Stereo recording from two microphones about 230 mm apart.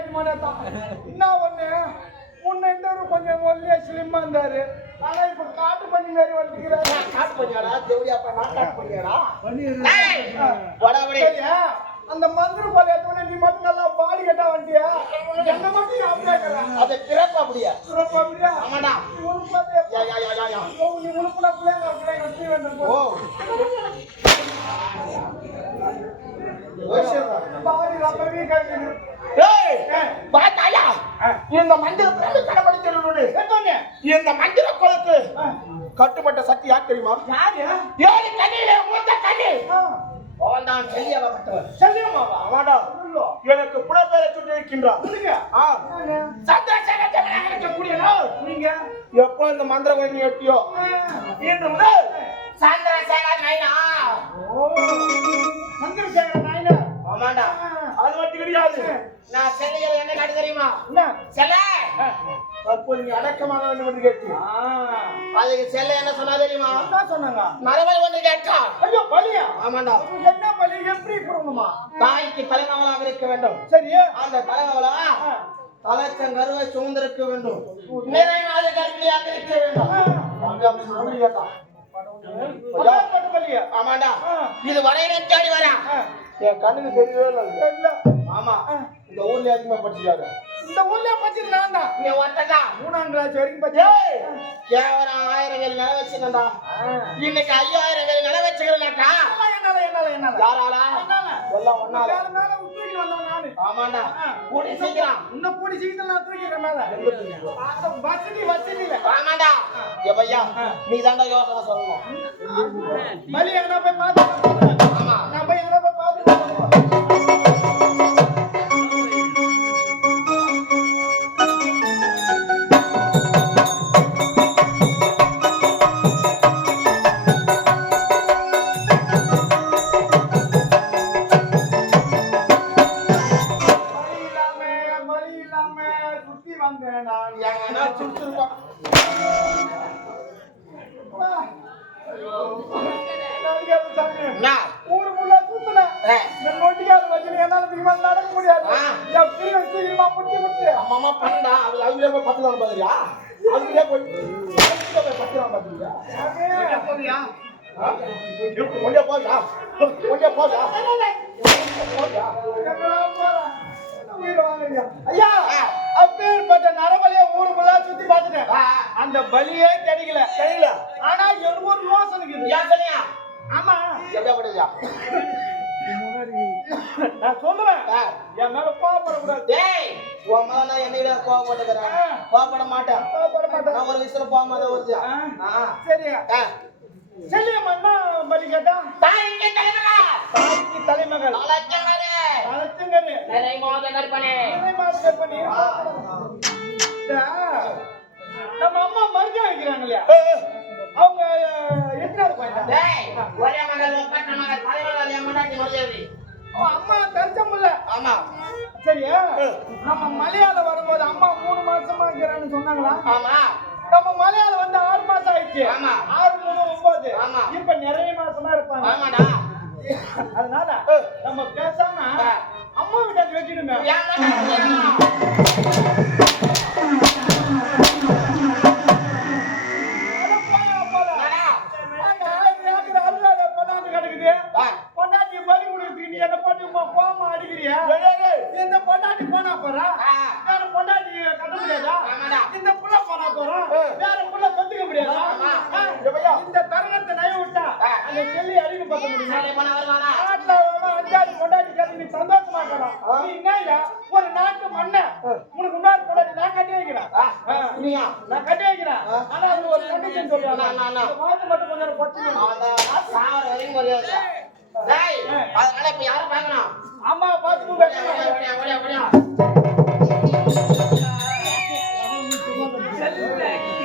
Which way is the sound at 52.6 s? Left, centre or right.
Right.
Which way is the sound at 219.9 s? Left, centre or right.
Right.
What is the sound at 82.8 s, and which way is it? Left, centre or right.
A woman's voice, right.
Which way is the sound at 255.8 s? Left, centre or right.
Right.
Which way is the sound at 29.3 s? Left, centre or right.
Right.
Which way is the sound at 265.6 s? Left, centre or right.
Right.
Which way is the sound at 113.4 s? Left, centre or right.
Right.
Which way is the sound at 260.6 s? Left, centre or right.
Right.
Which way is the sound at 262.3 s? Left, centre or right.
Right.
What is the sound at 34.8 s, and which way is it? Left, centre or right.
Chuckle, right.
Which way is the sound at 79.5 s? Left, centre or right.
Right.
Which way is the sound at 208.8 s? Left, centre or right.
Right.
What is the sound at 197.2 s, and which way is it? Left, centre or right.
A man's voice, right.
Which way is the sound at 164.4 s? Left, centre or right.
Right.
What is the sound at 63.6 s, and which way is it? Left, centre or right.
A woman's voice, right.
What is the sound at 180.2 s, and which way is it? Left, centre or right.
A man's voice, right.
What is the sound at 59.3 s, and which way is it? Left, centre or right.
A woman's voice, right.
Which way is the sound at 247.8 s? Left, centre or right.
Right.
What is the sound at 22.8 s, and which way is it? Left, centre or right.
Chuckle, right.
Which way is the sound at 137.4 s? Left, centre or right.
Right.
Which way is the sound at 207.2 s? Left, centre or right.
Right.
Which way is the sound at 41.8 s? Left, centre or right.
Right.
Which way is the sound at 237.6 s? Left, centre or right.
Right.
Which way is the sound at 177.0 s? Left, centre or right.
Right.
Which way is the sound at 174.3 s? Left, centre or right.
Right.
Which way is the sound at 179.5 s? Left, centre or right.
Right.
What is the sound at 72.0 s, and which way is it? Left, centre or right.
A man's voice, right.